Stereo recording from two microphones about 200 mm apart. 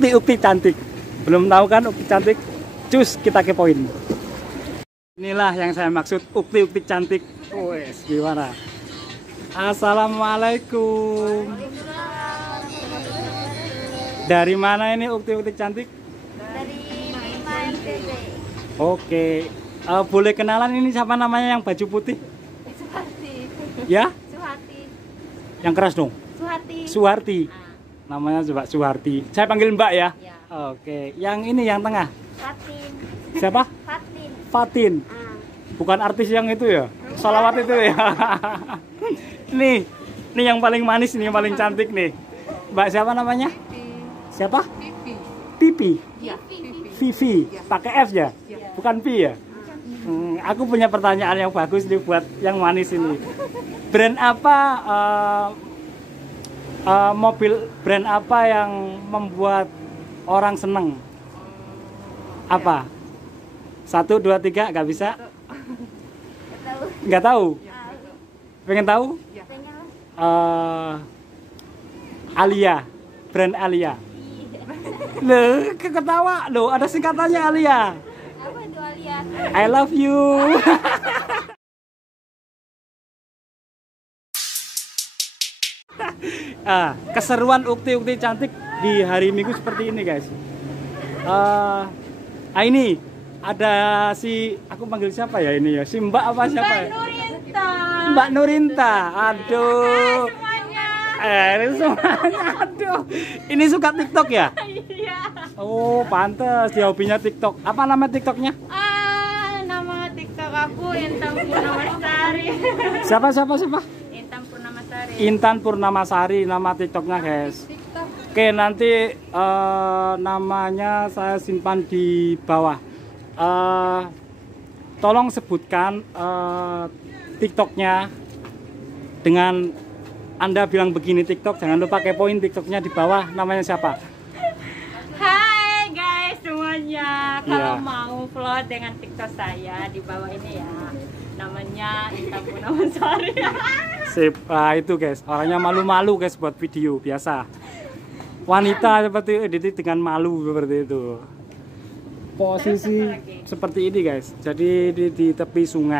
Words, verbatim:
Ukti cantik. Belum tahu kan ukti cantik? Cus, kita kepoin. Inilah yang saya maksud, ukti-ukti cantik. Wes, gimana? Assalamualaikum. Dari mana ini ukti-ukti cantik? Dari lima M T B. Oke, uh, boleh kenalan ini siapa namanya yang baju putih? Suharti. Ya? Suharti. Yang keras dong? Suharti. Suharti. Ah. Namanya coba Suharti. Saya panggil Mbak ya? Ya. Oke, yang ini yang tengah? Fatin. Siapa? Fatin. Fatin. Ah. Bukan artis yang itu ya? Salawat itu ya? Nih, nih yang paling manis nih, yang paling cantik nih. Mbak siapa namanya? Pipi. Siapa? Pipi. Pipi? Ya, Pipi. Vivi. Ya. Pakai F ya? Ya. Bukan P ya? Hmm, aku punya pertanyaan yang bagus nih buat yang manis ini. Brand apa uh, uh, mobil brand apa yang membuat orang seneng? Apa? Satu, dua, tiga, nggak bisa? Nggak tahu? Pengen tahu? Uh, Alia, brand Alia. Loh, ketawa loh, ada singkatannya Alia. Apa itu Alia? I love you. Ah, keseruan ukti-ukti cantik di hari Minggu seperti ini guys. Uh, ah ini ada si, aku panggil siapa ya ini ya? Si Mbak apa siapa ya? Mbak Nurinta. Mbak Nurinta. Aduh. Semuanya. Eh, ini semuanya. Aduh. Ini suka TikTok ya? Iya. Oh, pantes dia hobinya TikTok. Apa nama TikToknya? Ah, nama TikTok aku Intan Purnamasari. Siapa siapa siapa? Intan Purnamasari. Intan Purnamasari nama TikToknya guys. TikTok. Oke, nanti uh, namanya saya simpan di bawah. Uh, tolong sebutkan uh, TikToknya dengan Anda bilang begini TikTok, jangan lupa kepoin TikToknya di bawah, namanya siapa? Hai guys semuanya, kalau yeah. mau follow dengan TikTok saya di bawah ini ya, namanya Intan Purnamasari. Sip, uh, itu guys, orangnya malu-malu guys buat video biasa. Wanita seperti edit dengan malu seperti itu. Posisi seperti ini guys, jadi di, di tepi sungai.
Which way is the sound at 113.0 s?
15° left (ahead or behind).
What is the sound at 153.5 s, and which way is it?
A woman's voice, 5° left (ahead or behind).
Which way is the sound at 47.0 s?
15° left (ahead or behind).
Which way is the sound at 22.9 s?
Centre (ahead or behind).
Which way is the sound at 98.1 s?
5° right (ahead or behind).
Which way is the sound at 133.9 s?
Centre (ahead or behind).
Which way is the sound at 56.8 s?
5° right (ahead or behind).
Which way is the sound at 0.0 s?
Centre (ahead or behind).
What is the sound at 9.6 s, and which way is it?
Speech, centre (ahead or behind).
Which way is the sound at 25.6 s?
Centre (ahead or behind).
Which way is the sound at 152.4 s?
25° left (ahead or behind).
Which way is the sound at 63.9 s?
Centre (ahead or behind).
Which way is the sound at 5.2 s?
5° right (ahead or behind).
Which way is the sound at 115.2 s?
Centre (ahead or behind).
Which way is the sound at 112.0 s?
5° left (ahead or behind).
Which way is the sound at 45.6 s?
15° left (ahead or behind).